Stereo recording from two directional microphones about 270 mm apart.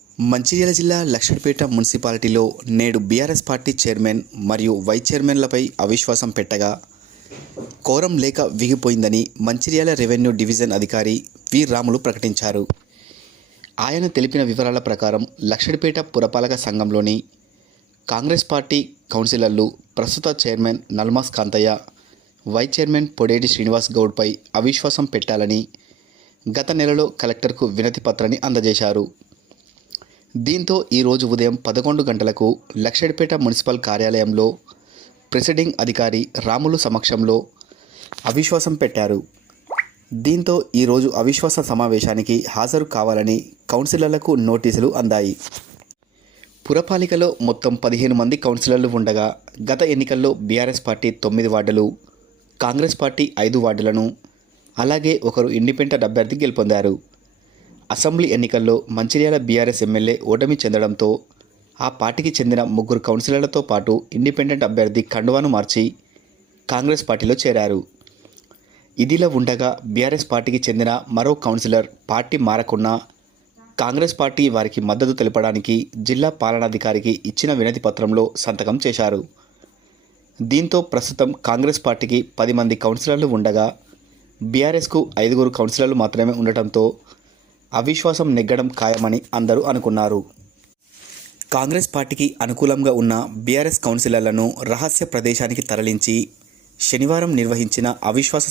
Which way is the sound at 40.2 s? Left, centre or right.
Right.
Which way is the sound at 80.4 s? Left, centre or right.
Centre.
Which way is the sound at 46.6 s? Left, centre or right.
Centre.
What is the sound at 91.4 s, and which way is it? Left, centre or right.
A man's voice, right.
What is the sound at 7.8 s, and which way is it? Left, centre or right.
Speech, right.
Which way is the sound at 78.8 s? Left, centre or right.
Centre.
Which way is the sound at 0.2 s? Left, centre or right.
Right.